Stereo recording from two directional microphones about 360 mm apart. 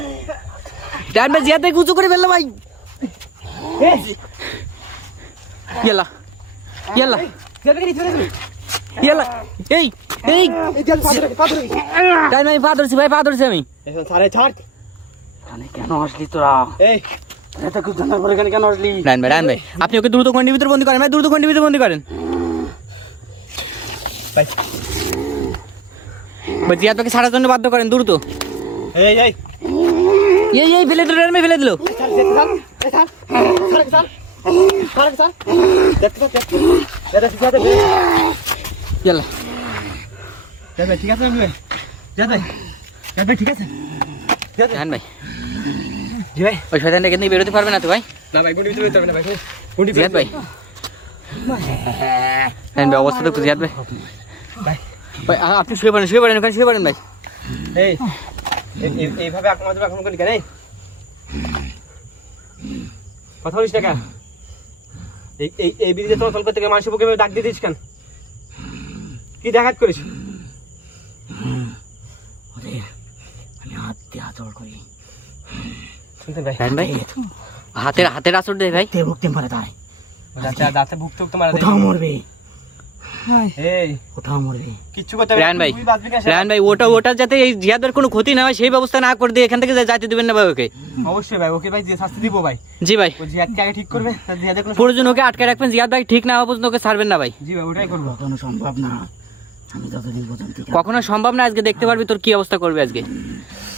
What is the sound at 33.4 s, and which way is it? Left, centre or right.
Speech, centre.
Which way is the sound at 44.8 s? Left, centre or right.
Centre.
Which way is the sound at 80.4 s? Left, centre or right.
Centre.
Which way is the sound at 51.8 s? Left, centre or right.
Right.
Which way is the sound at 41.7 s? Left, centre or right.
Right.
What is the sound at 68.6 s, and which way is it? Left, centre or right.
Wild animals, centre.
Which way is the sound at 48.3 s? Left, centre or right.
Left.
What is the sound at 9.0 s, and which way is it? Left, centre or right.
Speech, centre.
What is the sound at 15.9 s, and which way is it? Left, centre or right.
Speech, centre.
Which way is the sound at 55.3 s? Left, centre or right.
Centre.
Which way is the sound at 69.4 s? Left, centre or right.
Centre.